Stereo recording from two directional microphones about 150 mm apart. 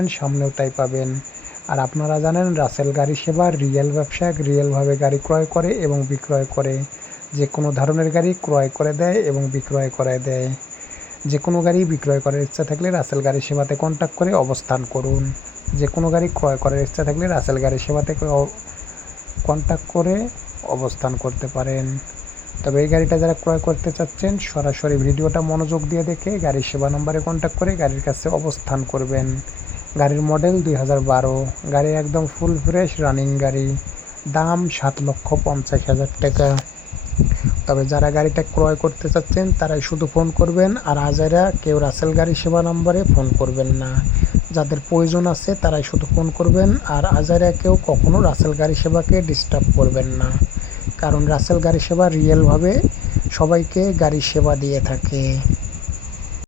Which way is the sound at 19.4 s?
10° left (ahead or behind).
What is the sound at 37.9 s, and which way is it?
Speech, 15° left (ahead or behind).